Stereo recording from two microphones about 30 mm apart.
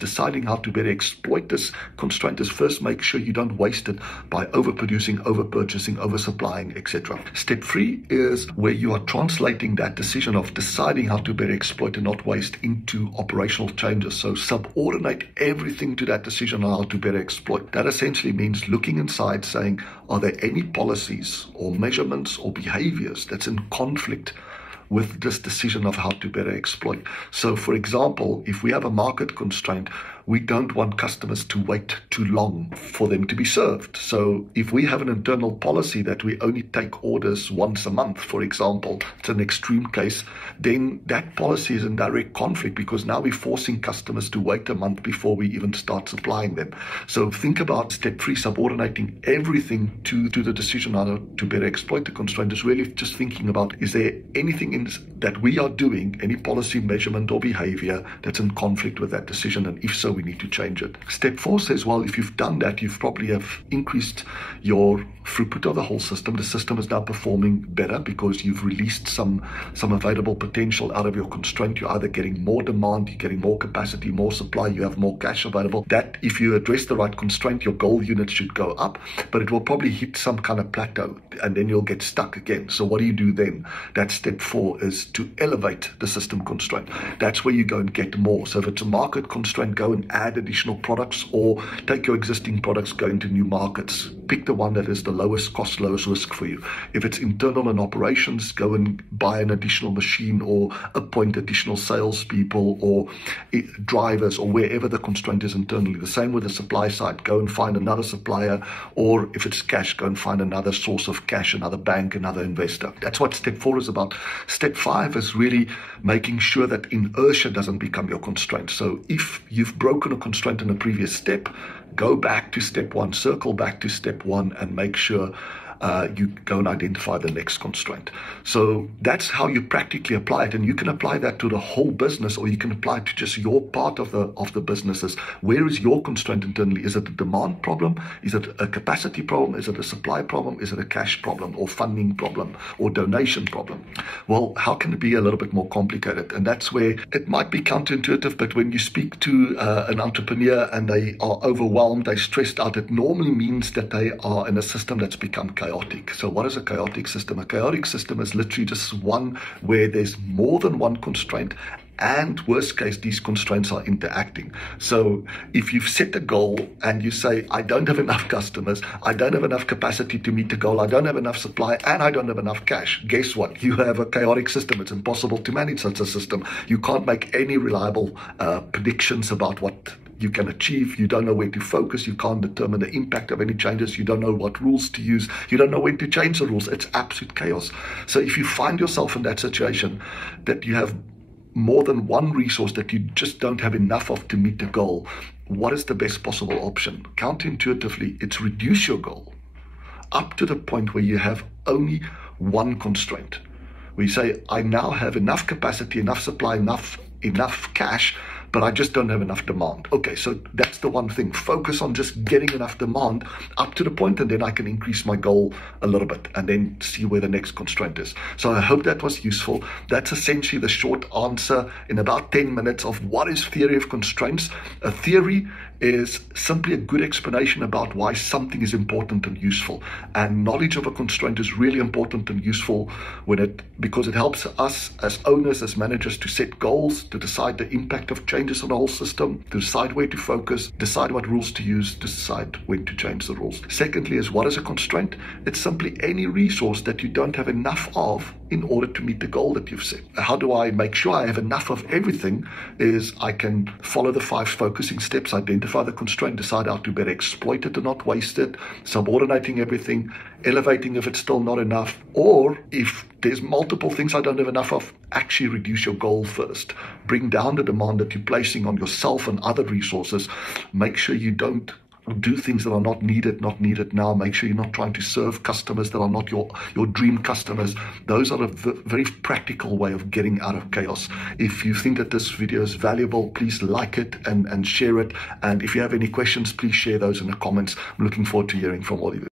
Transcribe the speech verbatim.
deciding how to better exploit this constraint is first make sure you don't waste it by overproducing, overpurchasing, oversupplying, et cetera. Step three is where you are translating that decision of deciding how to better exploit and not waste into operational changes. So subordinate everything to that decision on how to better exploit. That essentially means looking inside, saying, are there any policies or measurements or behaviors that's in conflict with this decision of how to better exploit? So for example, if we have a market constraint, we don't want customers to wait too long for them to be served. So if we have an internal policy that we only take orders once a month, for example, it's an extreme case, then that policy is in direct conflict because now we're forcing customers to wait a month before we even start supplying them. So think about step three, subordinating everything to, to the decision how to better exploit the constraint is really just thinking about, is there anything in this, that we are doing, any policy, measurement or behavior that's in conflict with that decision? And if so, we need to change it. Step four says, well, if you've done that, you've probably have increased your throughput of the whole system. The system is now performing better because you've released some, some available potential out of your constraint. You're either getting more demand, you're getting more capacity, more supply, you have more cash available. That, if you address the right constraint, your goal units should go up, but it will probably hit some kind of plateau and then you'll get stuck again. So what do you do then? That's step four, is to elevate the system constraint. That's where you go and get more. So if it's a market constraint, go and add additional products, or take your existing products, go into new markets. Pick the one that is the lowest cost, lowest risk for you. If it's internal and operations, go and buy an additional machine or appoint additional salespeople or drivers or wherever the constraint is internally. The same with the supply side. Go and find another supplier, or if it's cash, go and find another source of cash, another bank, another investor. That's what step four is about. Step five is really making sure that inertia doesn't become your constraint. So if you've broken a constraint in a previous step, go back to step one, circle back to step one and make sure Uh, you go and identify the next constraint. So that's how you practically apply it, and you can apply that to the whole business, or you can apply it to just your part of the of the businesses. Where is your constraint internally? Is it a demand problem? Is it a capacity problem? Is it a supply problem? Is it a cash problem or funding problem or donation problem? Well, how can it be a little bit more complicated? And that's where it might be counterintuitive, but when you speak to uh, an entrepreneur and they are overwhelmed, they're stressed out, it normally means that they are in a system that's become chaotic. Chaotic. So what is a chaotic system? A chaotic system is literally just one where there's more than one constraint, and worst case, these constraints are interacting. So if you've set a goal and you say, I don't have enough customers, I don't have enough capacity to meet the goal, I don't have enough supply, and I don't have enough cash, guess what? You have a chaotic system. It's impossible to manage such a system. You can't make any reliable uh, predictions about what you can achieve. You don't know where to focus. You can't determine the impact of any changes. You don't know what rules to use. You don't know when to change the rules. It's absolute chaos. So if you find yourself in that situation, that you have more than one resource that you just don't have enough of to meet the goal, what is the best possible option? Counterintuitively, it's reduce your goal up to the point where you have only one constraint. We say, I now have enough capacity, enough supply, enough, enough cash, but I just don't have enough demand. Okay, so that's the one thing. Focus on just getting enough demand up to the point, and then I can increase my goal a little bit and then see where the next constraint is. So I hope that was useful. That's essentially the short answer in about ten minutes of what is theory of constraints. A theory is simply a good explanation about why something is important and useful. And knowledge of a constraint is really important and useful when it, because it helps us as owners, as managers, to set goals, to decide the impact of changes on the whole system, to decide where to focus, decide what rules to use, decide when to change the rules. Secondly is, what is a constraint? It's simply any resource that you don't have enough of in order to meet the goal that you've set. How do I make sure I have enough of everything? Is I can follow the five focusing steps, identify the constraint, decide how to better exploit it and not waste it, subordinating everything, elevating if it's still not enough, or if there's multiple things I don't have enough of, actually reduce your goal first. Bring down the demand that you're placing on yourself and other resources. Make sure you don't do things that are not needed, not needed now. Make sure you're not trying to serve customers that are not your, your dream customers. Those are a very practical way of getting out of chaos. If you think that this video is valuable, please like it and, and share it. And if you have any questions, please share those in the comments. I'm looking forward to hearing from all of you.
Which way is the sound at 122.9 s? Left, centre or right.
Right.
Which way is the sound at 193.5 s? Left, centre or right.
Right.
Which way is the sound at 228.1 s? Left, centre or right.
Right.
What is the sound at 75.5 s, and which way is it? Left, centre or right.
Speech, centre.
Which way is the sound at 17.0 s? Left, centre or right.
Right.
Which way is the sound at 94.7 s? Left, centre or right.
Right.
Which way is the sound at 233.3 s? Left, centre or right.
Right.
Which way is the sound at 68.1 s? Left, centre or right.
Right.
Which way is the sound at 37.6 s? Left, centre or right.
Right.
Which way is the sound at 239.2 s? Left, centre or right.
Right.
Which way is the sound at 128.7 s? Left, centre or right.
Right.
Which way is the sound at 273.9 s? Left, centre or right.
Right.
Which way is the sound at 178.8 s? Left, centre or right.
Centre.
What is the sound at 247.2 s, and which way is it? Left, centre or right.
A man's voice, right.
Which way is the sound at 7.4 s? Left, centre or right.
Right.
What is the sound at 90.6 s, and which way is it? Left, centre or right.
Speech, right.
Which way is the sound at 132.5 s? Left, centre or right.
Right.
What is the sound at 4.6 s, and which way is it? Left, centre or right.
Speech, right.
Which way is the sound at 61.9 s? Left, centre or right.
Right.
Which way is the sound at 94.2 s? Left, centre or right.
Right.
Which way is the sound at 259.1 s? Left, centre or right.
Right.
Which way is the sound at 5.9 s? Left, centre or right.
Right.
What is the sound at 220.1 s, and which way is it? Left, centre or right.
Speech, right.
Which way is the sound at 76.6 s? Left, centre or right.
Right.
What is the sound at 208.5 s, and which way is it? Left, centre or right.
Speech, right.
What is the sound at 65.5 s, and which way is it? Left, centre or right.
Speech, right.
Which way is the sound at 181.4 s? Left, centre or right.
Right.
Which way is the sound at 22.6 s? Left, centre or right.
Right.